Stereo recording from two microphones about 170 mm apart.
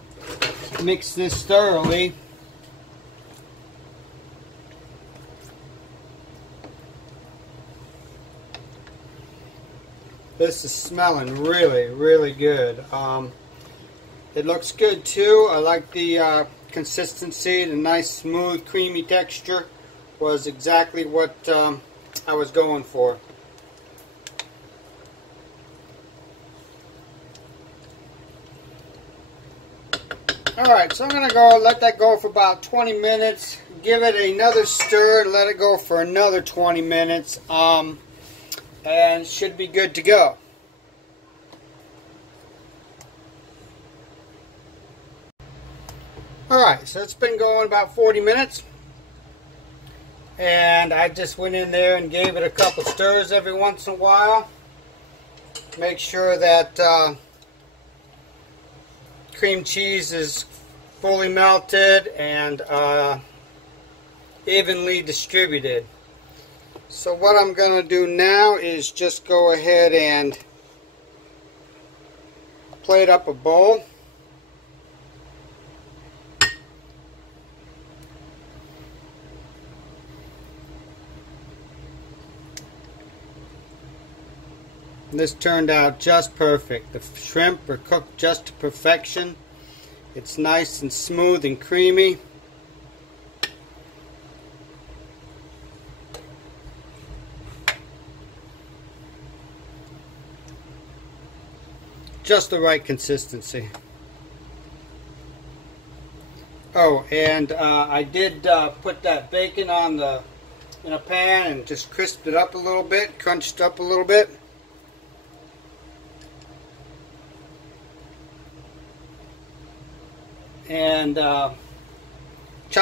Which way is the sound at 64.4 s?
70° left (ahead or behind).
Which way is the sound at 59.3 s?
75° left (ahead or behind).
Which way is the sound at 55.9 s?
85° left.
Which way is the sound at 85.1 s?
65° left (ahead or behind).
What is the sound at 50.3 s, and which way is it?
Speech, 70° left (ahead or behind).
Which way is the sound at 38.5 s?
60° left (ahead or behind).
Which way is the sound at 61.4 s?
70° left (ahead or behind).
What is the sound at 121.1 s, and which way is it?
Speech, 80° left.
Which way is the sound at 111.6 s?
80° left.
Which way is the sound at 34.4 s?
60° left (ahead or behind).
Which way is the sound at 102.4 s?
65° left (ahead or behind).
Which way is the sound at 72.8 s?
55° left (ahead or behind).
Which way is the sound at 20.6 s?
55° left (ahead or behind).